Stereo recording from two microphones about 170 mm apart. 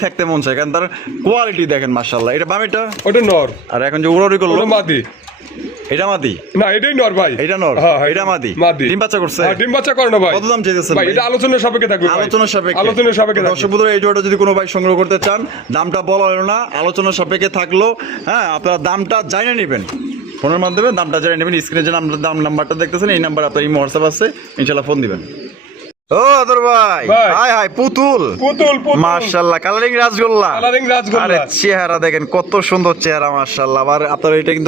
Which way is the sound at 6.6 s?
55° left (ahead or behind).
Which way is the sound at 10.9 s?
55° left (ahead or behind).